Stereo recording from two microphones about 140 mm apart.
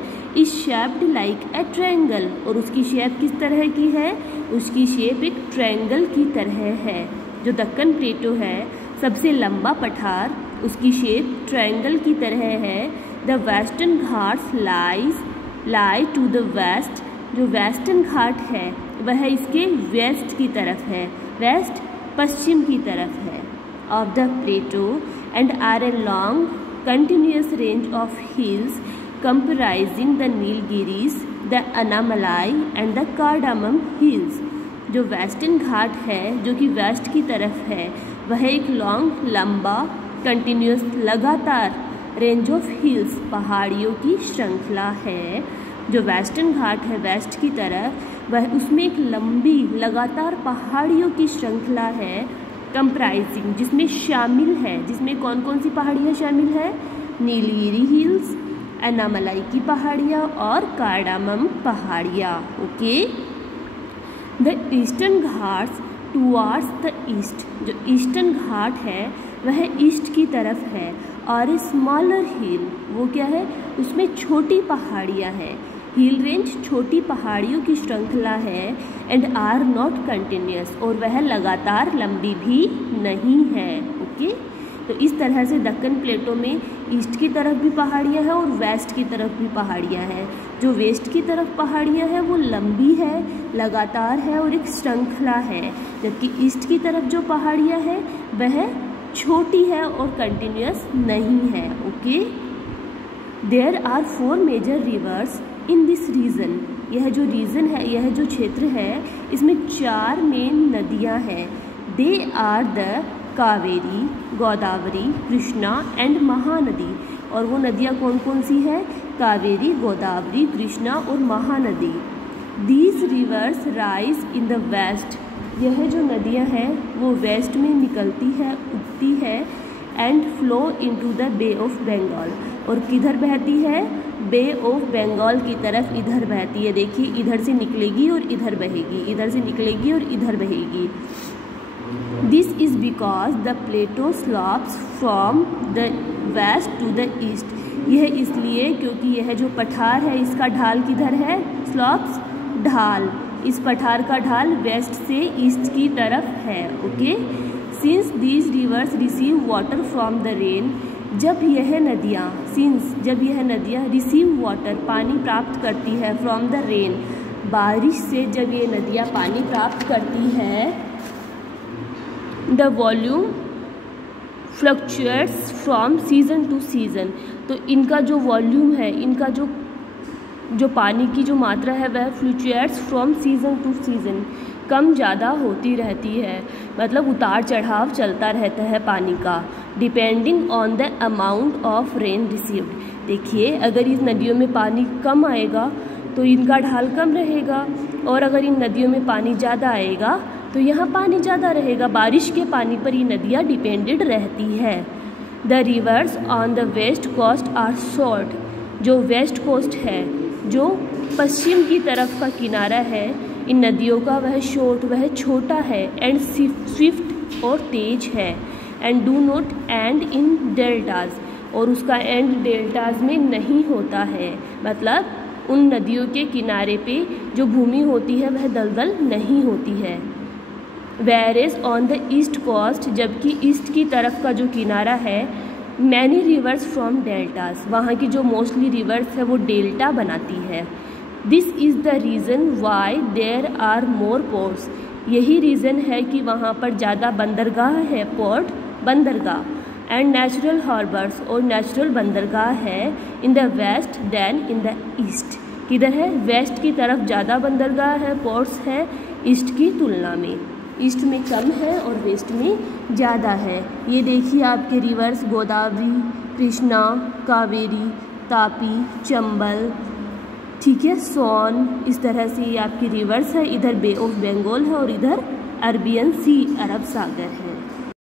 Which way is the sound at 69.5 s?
10° left (ahead or behind).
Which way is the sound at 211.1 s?
10° left (ahead or behind).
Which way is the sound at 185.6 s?
5° left (ahead or behind).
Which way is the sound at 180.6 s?
10° left (ahead or behind).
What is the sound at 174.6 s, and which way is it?
A woman's voice, 5° left (ahead or behind).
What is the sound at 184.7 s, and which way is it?
A woman's voice, 5° left (ahead or behind).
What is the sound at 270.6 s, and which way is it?
A woman's voice, 20° left (ahead or behind).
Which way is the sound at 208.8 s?
10° left (ahead or behind).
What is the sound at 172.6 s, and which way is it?
A woman's voice, 5° left (ahead or behind).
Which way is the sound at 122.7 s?
15° left (ahead or behind).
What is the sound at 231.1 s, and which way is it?
A woman's voice, 10° left (ahead or behind).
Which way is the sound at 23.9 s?
20° left (ahead or behind).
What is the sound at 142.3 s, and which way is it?
A woman's voice, 15° left (ahead or behind).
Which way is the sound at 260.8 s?
25° left (ahead or behind).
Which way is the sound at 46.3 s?
15° left (ahead or behind).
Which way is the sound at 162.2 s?
15° left (ahead or behind).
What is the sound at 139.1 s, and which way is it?
A woman's voice, 15° left (ahead or behind).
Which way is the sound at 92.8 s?
20° left (ahead or behind).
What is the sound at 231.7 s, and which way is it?
A woman's voice, 5° left (ahead or behind).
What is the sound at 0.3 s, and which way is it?
A woman's voice, 10° left (ahead or behind).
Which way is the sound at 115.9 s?
15° left (ahead or behind).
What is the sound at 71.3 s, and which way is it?
A woman's voice, 15° left (ahead or behind).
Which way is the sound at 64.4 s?
15° left (ahead or behind).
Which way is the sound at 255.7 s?
10° left (ahead or behind).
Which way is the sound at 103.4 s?
15° left (ahead or behind).